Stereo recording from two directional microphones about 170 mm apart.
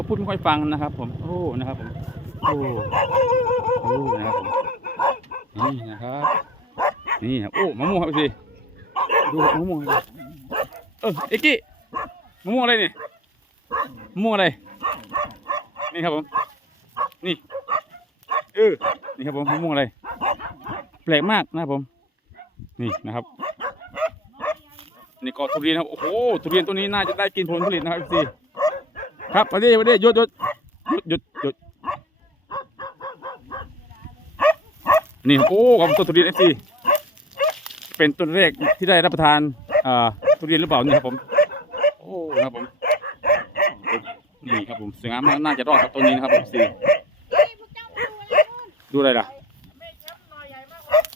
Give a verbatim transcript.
พูดไม่ค่อยฟังนะครับผมโอ้นะครับผมโอ้โอ้นะครับผมนี่นะครับนี่โอ้มะม่วงครับพี่ดูมะม่วงเออเอ็กกี้มะม่วงอะไรนี่มะม่วงอะไรนี่ครับผมนี่เออนี่ครับผมมะม่วงอะไรแปลกมากนะครับผมนี่นะครับนี่ก็ทุเรียนครับโอ้โหทุเรียนตัวนี้น่าจะได้กินผลผลิตนะครับพี่ครับมาดิมาดิหยุดหยุดหยุดหยุดนี่โอ้ของต้นทุเรียนเอฟซีเป็นต้นแรกที่ได้รับประทานอ่าทุเรียนหรือเปล่านี่ครับผมโอ้ครับผมนี่ครับผมสวยงามมากน่าจะรอดครับต้นนี้นะครับเอฟซีดูอะไรล่ะ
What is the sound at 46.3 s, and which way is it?
Hiccup, 60° left (ahead or behind).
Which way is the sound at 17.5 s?
30° right (ahead or behind).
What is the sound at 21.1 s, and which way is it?
Speech, 10° left (ahead or behind).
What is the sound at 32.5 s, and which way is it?
Bow-wow, 25° left (ahead or behind).